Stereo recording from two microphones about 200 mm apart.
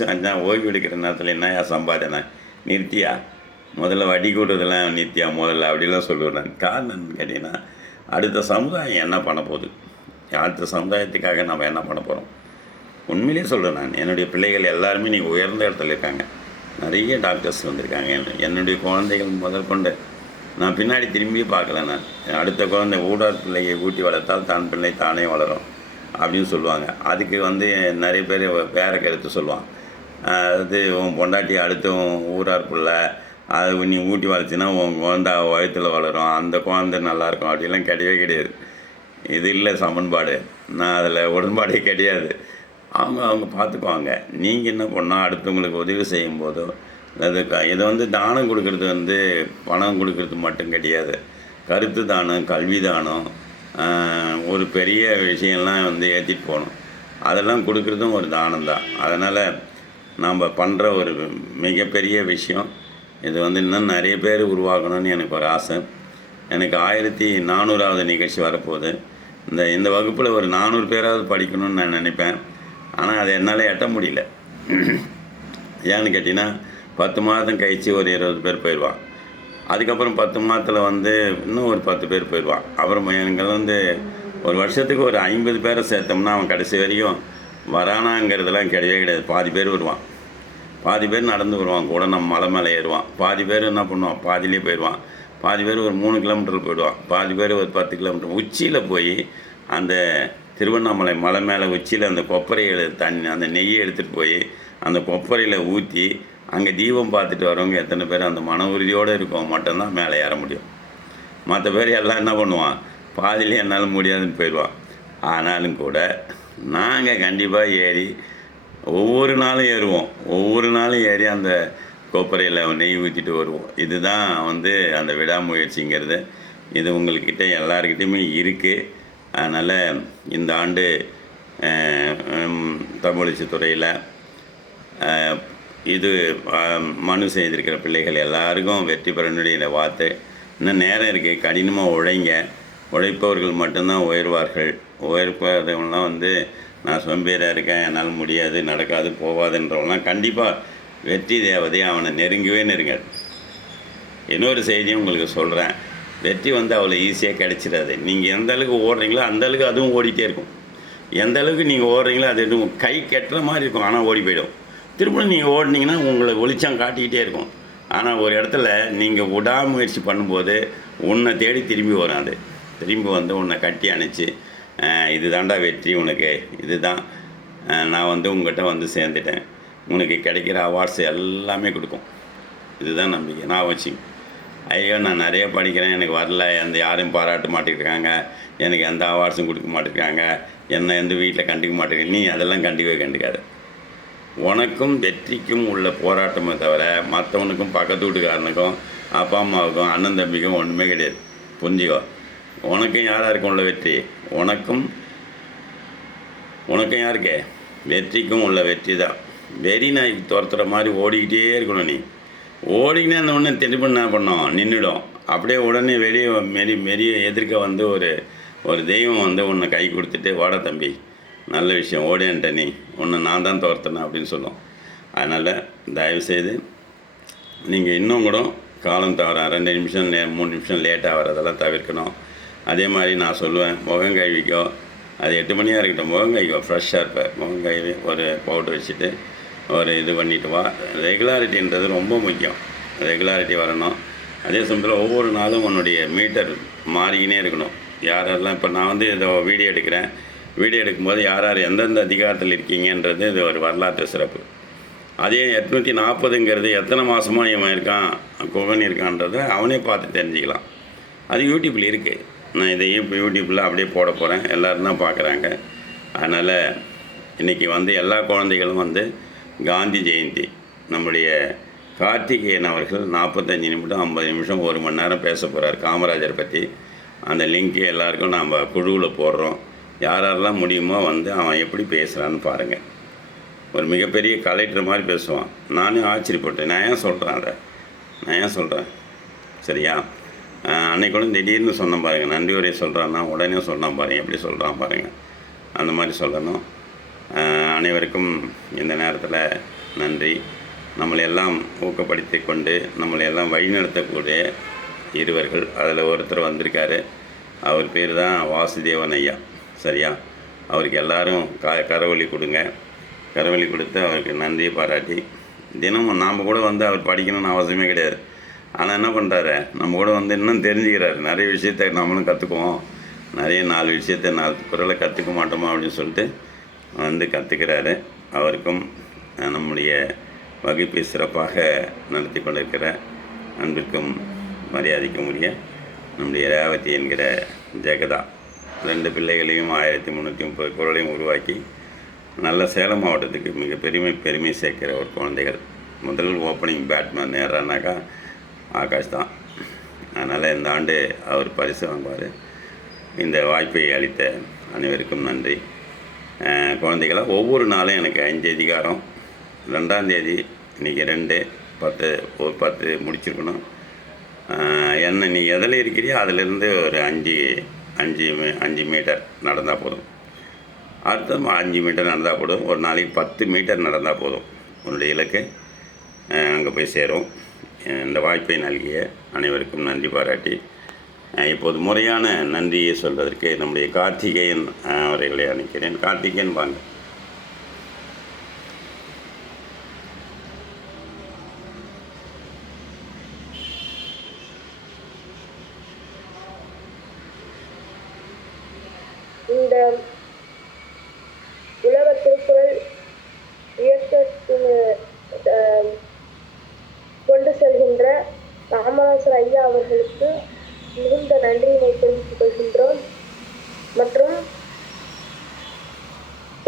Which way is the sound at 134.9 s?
20° left (ahead or behind).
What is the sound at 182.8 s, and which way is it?
Speech, 25° left (ahead or behind).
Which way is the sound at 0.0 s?
20° left (ahead or behind).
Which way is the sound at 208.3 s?
20° left (ahead or behind).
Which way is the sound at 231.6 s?
20° left (ahead or behind).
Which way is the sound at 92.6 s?
20° left (ahead or behind).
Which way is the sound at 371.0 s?
15° left (ahead or behind).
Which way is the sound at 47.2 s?
15° left (ahead or behind).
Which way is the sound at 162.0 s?
20° left (ahead or behind).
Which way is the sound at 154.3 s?
20° left (ahead or behind).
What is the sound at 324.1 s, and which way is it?
Speech, 15° left (ahead or behind).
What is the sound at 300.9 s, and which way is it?
Speech, 15° left (ahead or behind).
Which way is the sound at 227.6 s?
20° left (ahead or behind).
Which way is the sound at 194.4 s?
25° left (ahead or behind).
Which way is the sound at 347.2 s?
15° left (ahead or behind).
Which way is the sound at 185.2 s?
20° left (ahead or behind).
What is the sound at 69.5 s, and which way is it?
A man's voice, 20° left (ahead or behind).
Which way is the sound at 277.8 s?
20° left (ahead or behind).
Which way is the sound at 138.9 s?
20° left (ahead or behind).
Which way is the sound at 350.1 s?
15° left (ahead or behind).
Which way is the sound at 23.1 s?
15° left (ahead or behind).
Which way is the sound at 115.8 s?
20° left (ahead or behind).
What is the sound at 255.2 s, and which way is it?
A man's voice, 20° left (ahead or behind).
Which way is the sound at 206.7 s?
25° left (ahead or behind).